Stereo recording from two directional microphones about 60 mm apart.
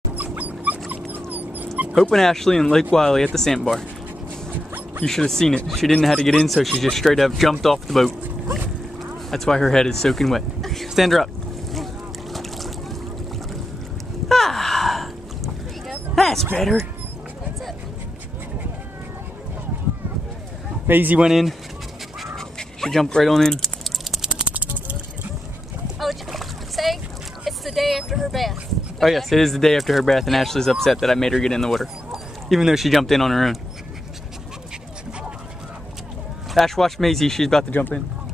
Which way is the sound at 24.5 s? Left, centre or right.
Right.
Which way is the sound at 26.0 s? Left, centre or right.
Centre.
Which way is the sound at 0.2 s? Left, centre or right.
Right.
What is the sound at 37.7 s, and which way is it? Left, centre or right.
Speech, left.